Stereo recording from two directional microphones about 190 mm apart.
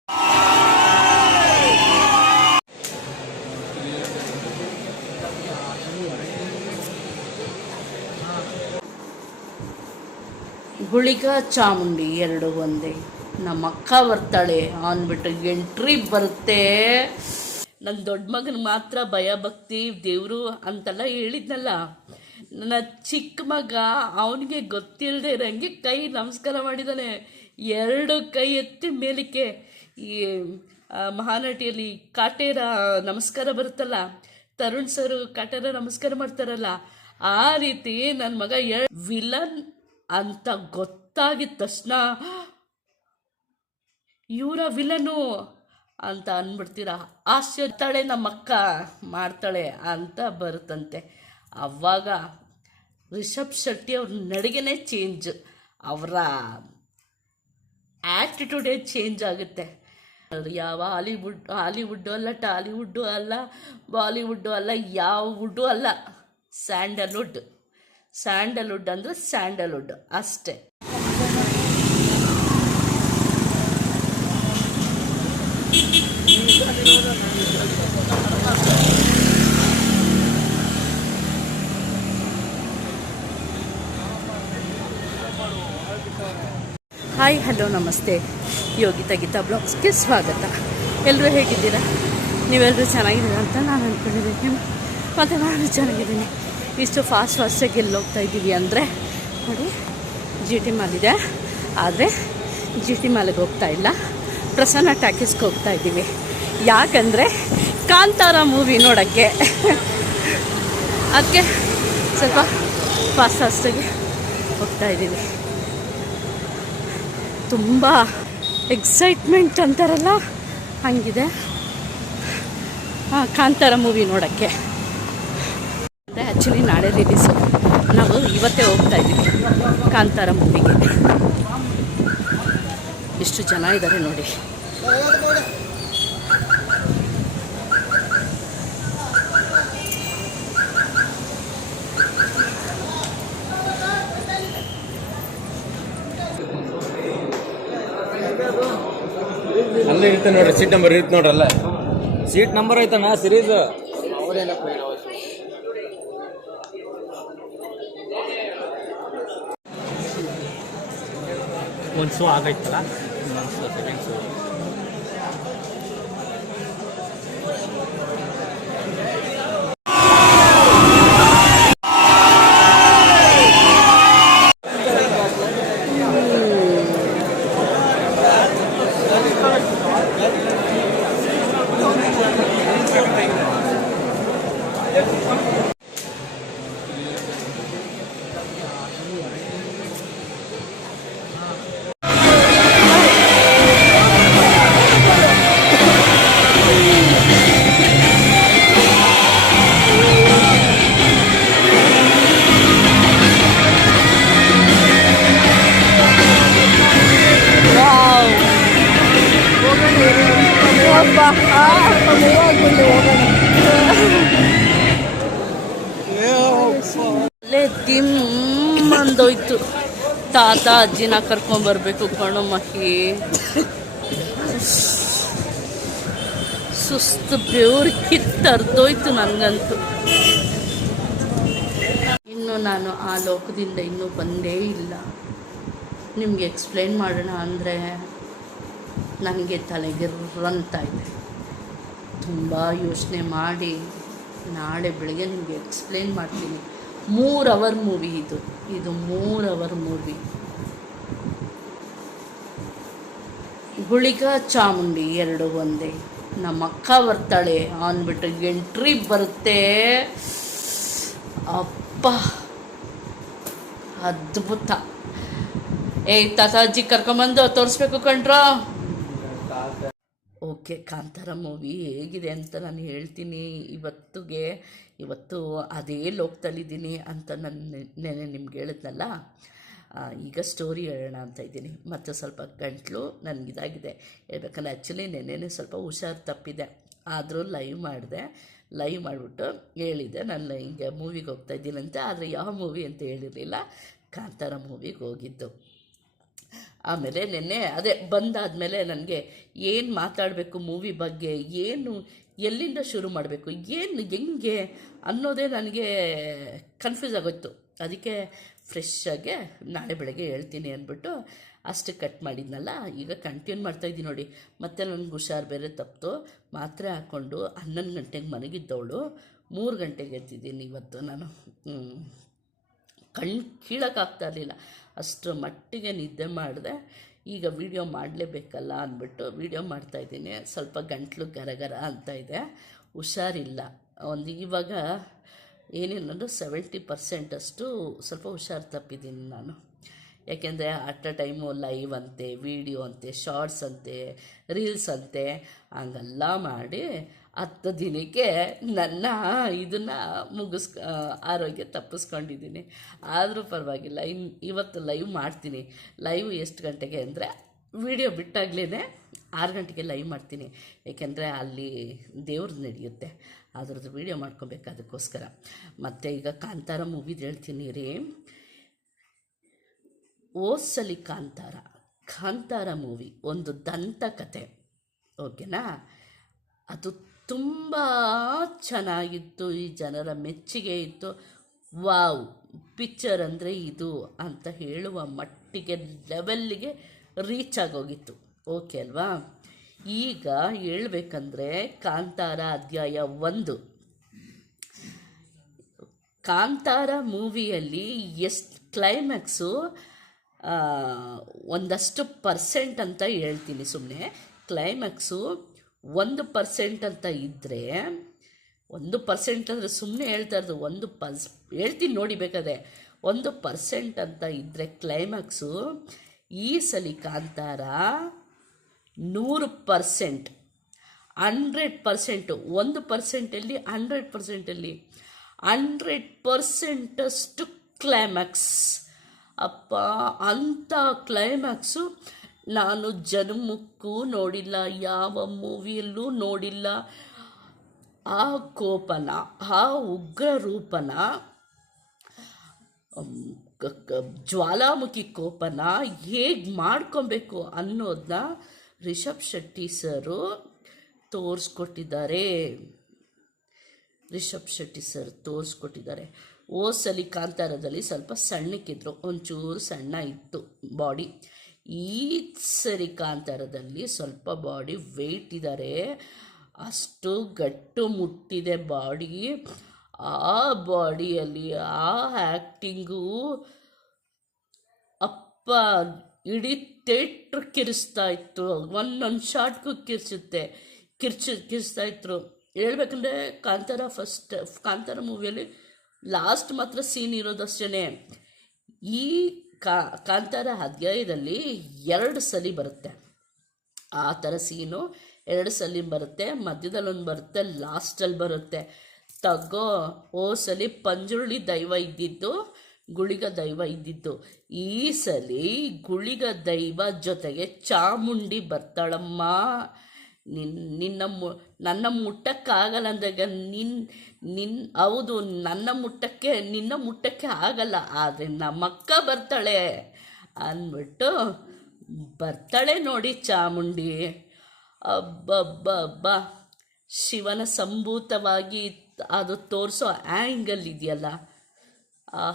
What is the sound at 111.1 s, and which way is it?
Speech, 5° right (ahead or behind).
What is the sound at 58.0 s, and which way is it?
A woman's voice, 20° right (ahead or behind).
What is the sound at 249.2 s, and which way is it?
Speech, 15° right (ahead or behind).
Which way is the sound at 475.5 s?
20° right (ahead or behind).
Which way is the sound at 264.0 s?
15° right (ahead or behind).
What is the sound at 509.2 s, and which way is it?
Speech, 20° right (ahead or behind).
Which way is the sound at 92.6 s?
10° right (ahead or behind).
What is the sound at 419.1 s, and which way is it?
A woman's voice, 20° right (ahead or behind).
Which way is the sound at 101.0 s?
10° right (ahead or behind).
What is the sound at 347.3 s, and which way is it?
A woman's voice, 20° right (ahead or behind).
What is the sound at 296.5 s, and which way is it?
Speech, 20° right (ahead or behind).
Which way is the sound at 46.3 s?
20° right (ahead or behind).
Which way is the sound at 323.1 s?
20° right (ahead or behind).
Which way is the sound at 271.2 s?
20° right (ahead or behind).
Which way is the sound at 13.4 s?
15° right (ahead or behind).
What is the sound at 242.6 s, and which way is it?
Speech, 15° right (ahead or behind).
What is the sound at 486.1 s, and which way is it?
Speech, 20° right (ahead or behind).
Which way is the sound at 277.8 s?
15° right (ahead or behind).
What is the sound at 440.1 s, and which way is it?
Speech, 20° right (ahead or behind).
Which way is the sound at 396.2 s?
20° right (ahead or behind).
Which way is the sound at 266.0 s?
10° right (ahead or behind).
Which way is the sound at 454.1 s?
25° right (ahead or behind).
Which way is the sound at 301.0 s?
20° right (ahead or behind).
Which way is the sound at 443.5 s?
20° right (ahead or behind).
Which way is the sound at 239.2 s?
15° right (ahead or behind).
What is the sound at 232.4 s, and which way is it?
Speech, 15° right (ahead or behind).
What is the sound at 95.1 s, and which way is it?
Speech, 10° right (ahead or behind).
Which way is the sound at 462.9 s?
20° right (ahead or behind).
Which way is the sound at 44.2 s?
20° right (ahead or behind).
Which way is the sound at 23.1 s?
20° right (ahead or behind).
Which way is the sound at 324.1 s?
15° right (ahead or behind).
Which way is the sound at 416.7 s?
20° right (ahead or behind).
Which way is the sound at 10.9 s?
15° right (ahead or behind).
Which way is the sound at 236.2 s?
15° right (ahead or behind).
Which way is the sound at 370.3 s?
20° right (ahead or behind).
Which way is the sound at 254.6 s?
15° right (ahead or behind).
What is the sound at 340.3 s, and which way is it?
Speech, 15° right (ahead or behind).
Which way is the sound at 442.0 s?
20° right (ahead or behind).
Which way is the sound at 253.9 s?
15° right (ahead or behind).